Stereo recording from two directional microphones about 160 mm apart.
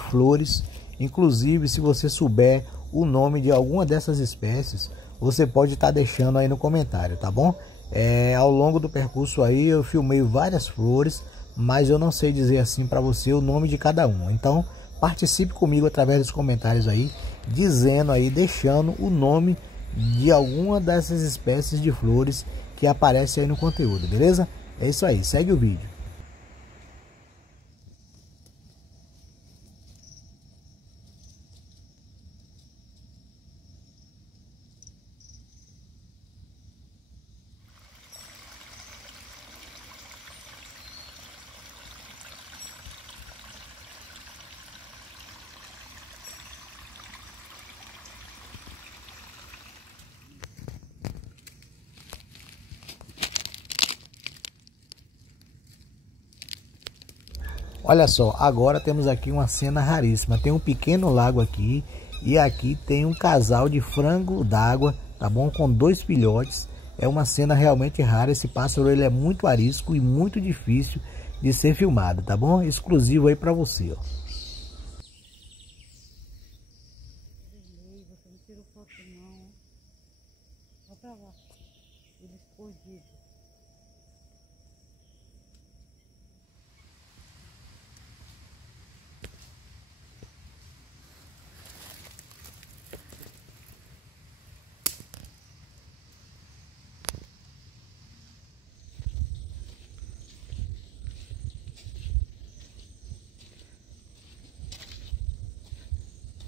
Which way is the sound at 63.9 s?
15° left (ahead or behind).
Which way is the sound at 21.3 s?
20° left (ahead or behind).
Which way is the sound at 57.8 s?
25° left (ahead or behind).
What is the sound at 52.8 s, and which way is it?
Tearing, 40° left (ahead or behind).